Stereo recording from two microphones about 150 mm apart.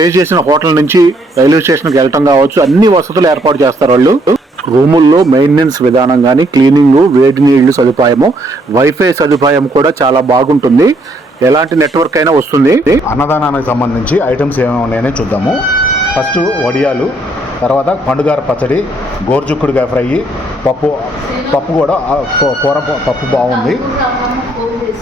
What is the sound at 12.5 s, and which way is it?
A man's voice, 20° right (ahead or behind).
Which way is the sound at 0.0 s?
20° right (ahead or behind).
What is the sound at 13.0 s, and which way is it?
A man's voice, 15° left (ahead or behind).